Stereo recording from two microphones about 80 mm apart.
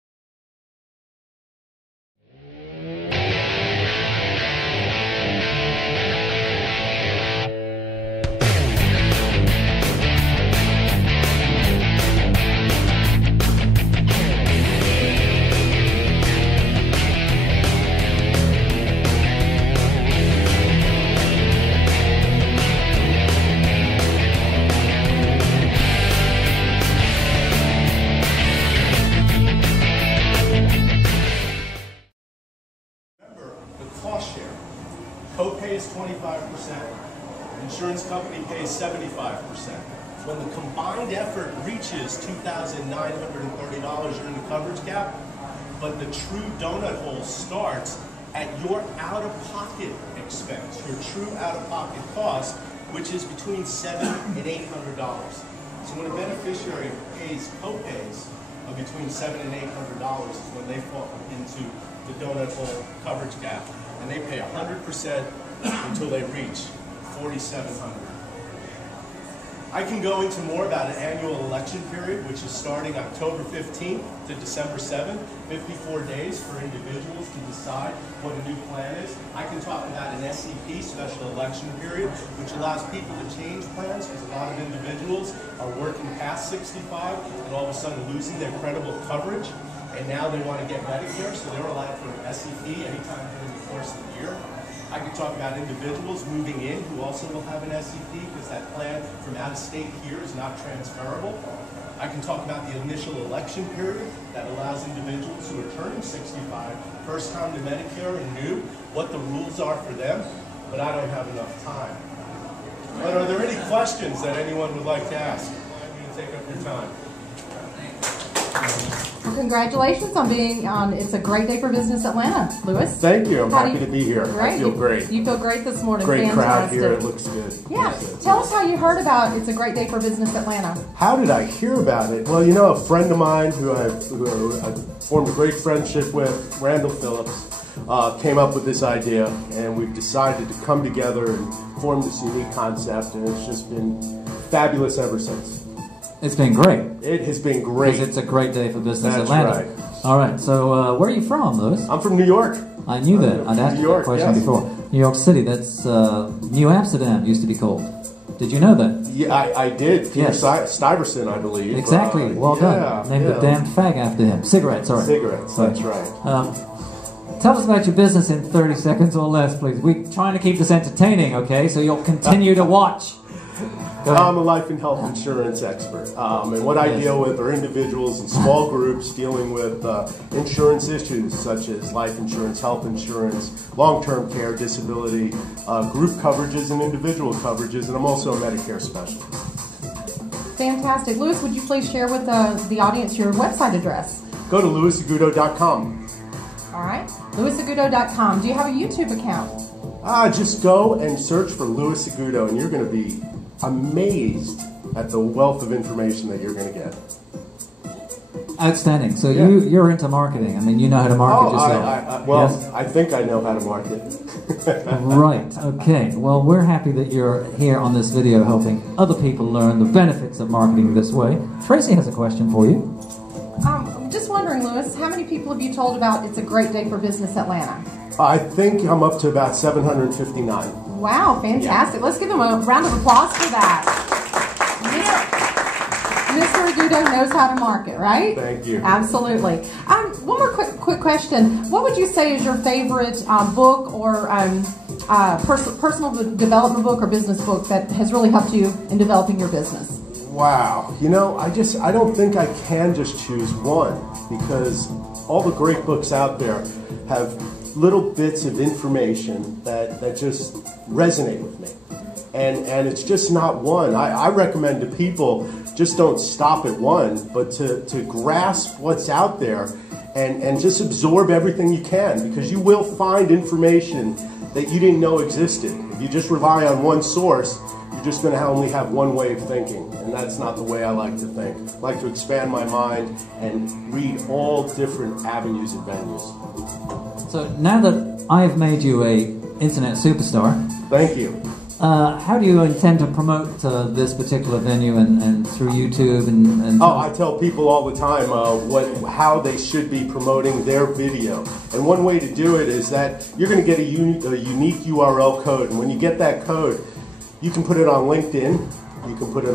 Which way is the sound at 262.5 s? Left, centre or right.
Centre.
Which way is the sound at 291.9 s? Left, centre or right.
Centre.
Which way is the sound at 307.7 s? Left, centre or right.
Centre.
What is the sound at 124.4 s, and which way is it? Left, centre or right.
Speech, centre.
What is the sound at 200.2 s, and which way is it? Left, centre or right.
A woman's voice, centre.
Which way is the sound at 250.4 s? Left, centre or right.
Centre.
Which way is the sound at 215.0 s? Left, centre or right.
Centre.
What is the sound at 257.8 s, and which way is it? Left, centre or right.
Speech, centre.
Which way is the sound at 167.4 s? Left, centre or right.
Centre.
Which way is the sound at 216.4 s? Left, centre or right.
Centre.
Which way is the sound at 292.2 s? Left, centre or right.
Centre.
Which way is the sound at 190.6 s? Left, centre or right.
Centre.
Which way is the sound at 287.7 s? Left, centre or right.
Centre.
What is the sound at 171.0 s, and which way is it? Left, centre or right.
Speech, centre.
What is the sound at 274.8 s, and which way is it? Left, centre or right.
Speech, centre.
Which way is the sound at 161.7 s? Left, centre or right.
Centre.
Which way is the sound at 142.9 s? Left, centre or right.
Centre.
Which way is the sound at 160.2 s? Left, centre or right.
Centre.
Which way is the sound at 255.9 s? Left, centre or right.
Centre.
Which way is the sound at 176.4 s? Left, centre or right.
Centre.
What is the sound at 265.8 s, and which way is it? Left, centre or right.
Speech, centre.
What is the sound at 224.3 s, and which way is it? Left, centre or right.
A man's voice, centre.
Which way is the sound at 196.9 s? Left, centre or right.
Centre.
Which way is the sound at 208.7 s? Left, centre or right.
Centre.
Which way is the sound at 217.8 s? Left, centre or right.
Centre.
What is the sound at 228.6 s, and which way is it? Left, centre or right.
A man's voice, centre.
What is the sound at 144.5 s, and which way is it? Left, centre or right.
Speech, centre.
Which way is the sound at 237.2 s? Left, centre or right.
Centre.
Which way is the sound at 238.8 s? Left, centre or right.
Centre.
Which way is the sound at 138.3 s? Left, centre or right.
Centre.